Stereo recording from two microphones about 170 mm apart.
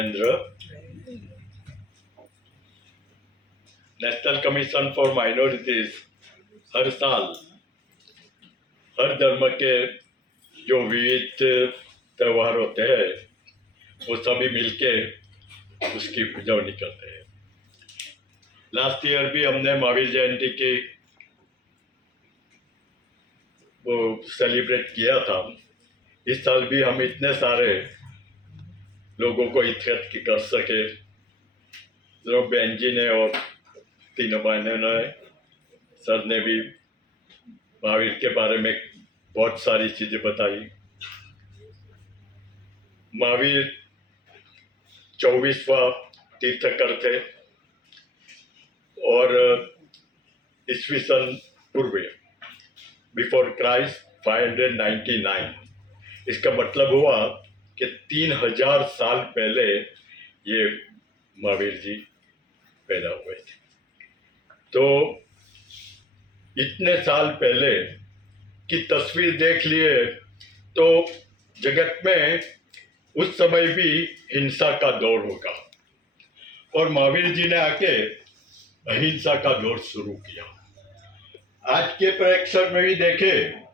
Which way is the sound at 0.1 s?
30° right (ahead or behind).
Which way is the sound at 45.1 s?
25° right (ahead or behind).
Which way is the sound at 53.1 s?
25° right (ahead or behind).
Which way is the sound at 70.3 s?
25° right (ahead or behind).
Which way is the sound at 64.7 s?
25° right (ahead or behind).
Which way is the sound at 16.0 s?
30° right (ahead or behind).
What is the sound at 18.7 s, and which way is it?
A man's voice, 35° right (ahead or behind).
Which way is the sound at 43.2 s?
25° right (ahead or behind).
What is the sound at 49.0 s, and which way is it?
Speech, 25° right (ahead or behind).